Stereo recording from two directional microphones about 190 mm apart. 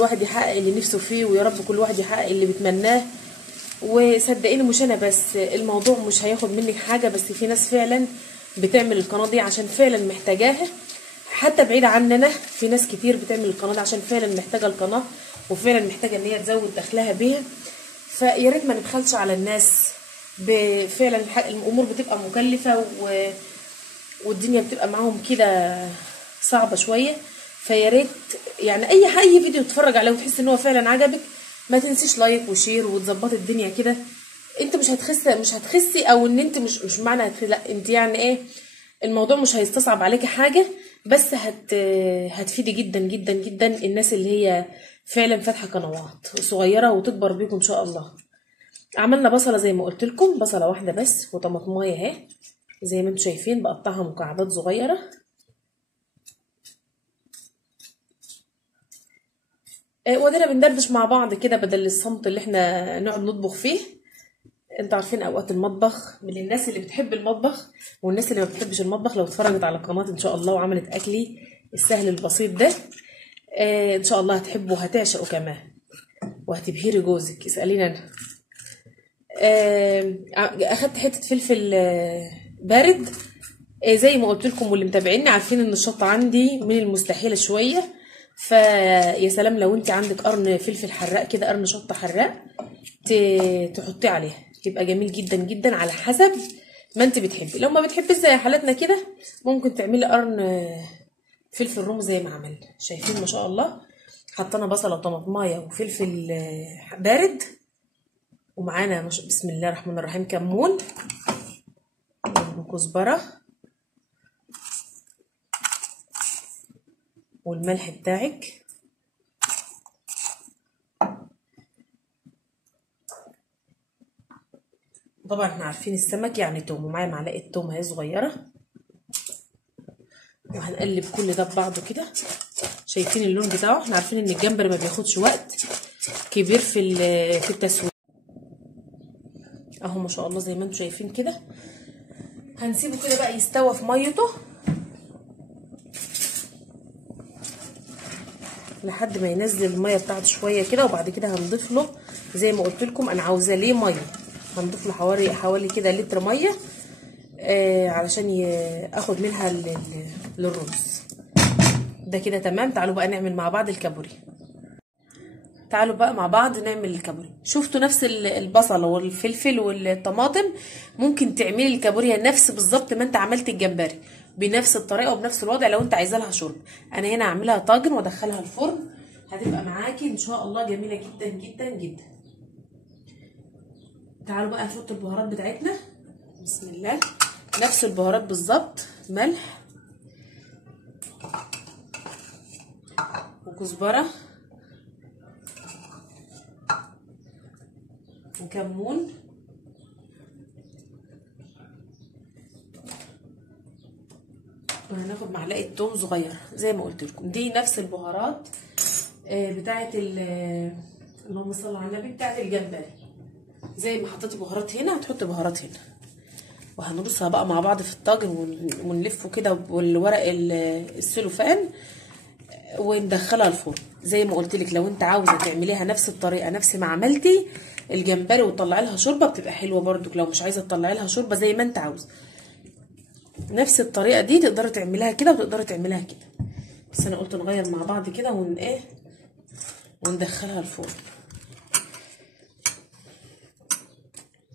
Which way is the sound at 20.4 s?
15° left (ahead or behind).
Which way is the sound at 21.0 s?
30° left (ahead or behind).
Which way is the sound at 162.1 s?
5° left (ahead or behind).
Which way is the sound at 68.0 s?
20° left (ahead or behind).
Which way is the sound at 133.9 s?
30° left (ahead or behind).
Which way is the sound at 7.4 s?
30° left (ahead or behind).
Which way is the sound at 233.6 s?
25° left (ahead or behind).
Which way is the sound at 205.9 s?
20° left (ahead or behind).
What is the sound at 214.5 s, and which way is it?
Speech, 30° left (ahead or behind).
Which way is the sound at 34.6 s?
20° left (ahead or behind).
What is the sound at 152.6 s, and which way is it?
Speech, 10° left (ahead or behind).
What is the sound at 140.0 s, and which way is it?
Speech, 20° left (ahead or behind).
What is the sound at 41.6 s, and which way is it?
A woman's voice, 30° left (ahead or behind).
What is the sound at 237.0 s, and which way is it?
Speech, 45° left (ahead or behind).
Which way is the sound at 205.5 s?
35° left (ahead or behind).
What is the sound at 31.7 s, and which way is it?
Speech, 20° left (ahead or behind).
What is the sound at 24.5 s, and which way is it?
A woman's voice, 25° left (ahead or behind).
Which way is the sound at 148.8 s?
20° left (ahead or behind).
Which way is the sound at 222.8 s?
25° left (ahead or behind).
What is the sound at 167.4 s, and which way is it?
A woman's voice, 15° left (ahead or behind).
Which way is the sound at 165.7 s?
10° right (ahead or behind).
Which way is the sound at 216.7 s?
30° left (ahead or behind).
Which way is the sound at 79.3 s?
30° left (ahead or behind).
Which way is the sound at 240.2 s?
25° left (ahead or behind).